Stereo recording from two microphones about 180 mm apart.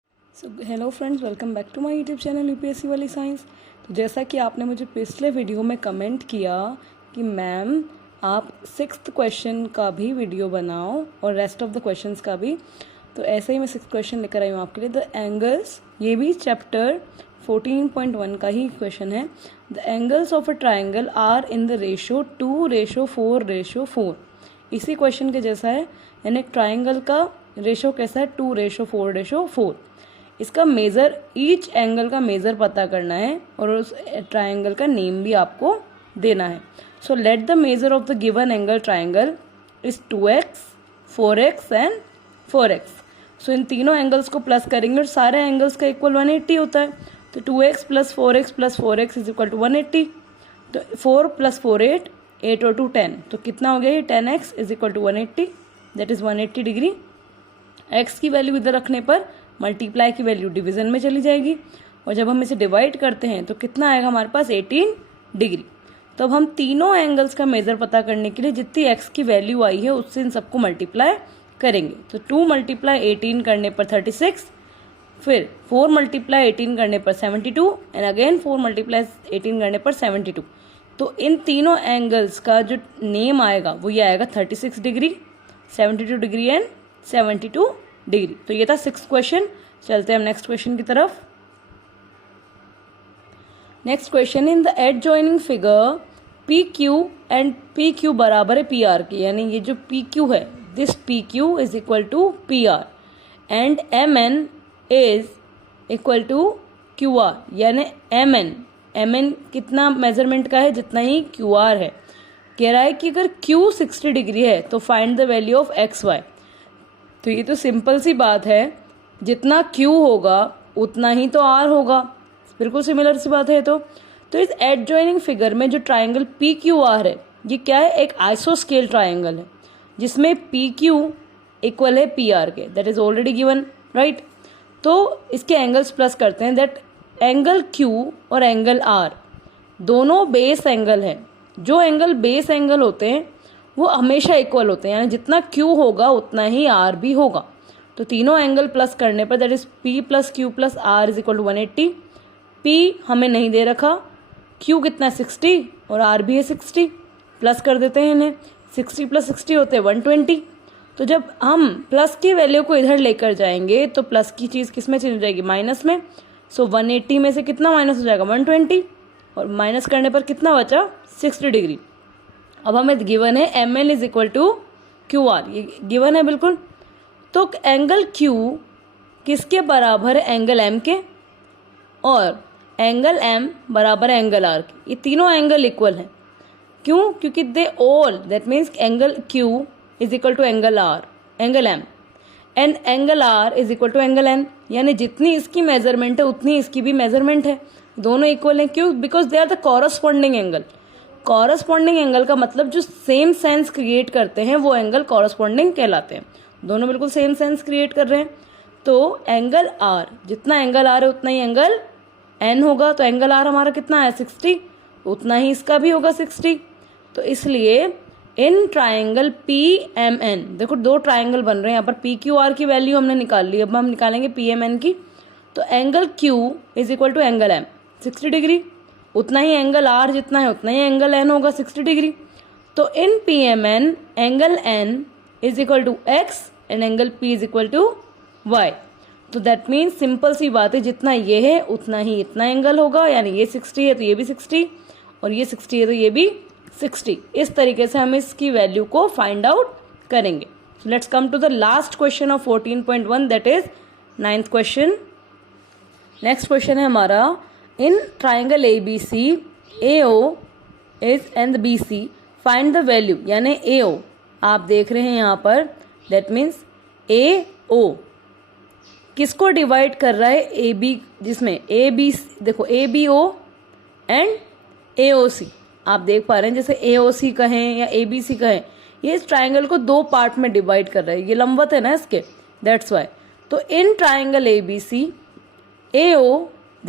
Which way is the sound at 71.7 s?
35° right (ahead or behind).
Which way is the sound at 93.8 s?
35° right (ahead or behind).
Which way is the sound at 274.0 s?
35° right (ahead or behind).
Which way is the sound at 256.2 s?
30° right (ahead or behind).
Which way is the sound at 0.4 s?
40° right (ahead or behind).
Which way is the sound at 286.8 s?
30° right (ahead or behind).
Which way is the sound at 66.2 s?
35° right (ahead or behind).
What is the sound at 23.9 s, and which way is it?
A woman's voice, 35° right (ahead or behind).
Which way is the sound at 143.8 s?
35° right (ahead or behind).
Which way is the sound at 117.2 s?
40° right (ahead or behind).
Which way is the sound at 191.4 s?
40° right (ahead or behind).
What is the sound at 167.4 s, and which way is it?
A woman's voice, 35° right (ahead or behind).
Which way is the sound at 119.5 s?
35° right (ahead or behind).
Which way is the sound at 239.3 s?
40° right (ahead or behind).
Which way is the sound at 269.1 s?
30° right (ahead or behind).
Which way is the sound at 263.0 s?
30° right (ahead or behind).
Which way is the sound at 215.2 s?
35° right (ahead or behind).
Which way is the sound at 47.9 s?
35° right (ahead or behind).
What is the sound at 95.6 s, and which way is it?
A woman's voice, 30° right (ahead or behind).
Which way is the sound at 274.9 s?
30° right (ahead or behind).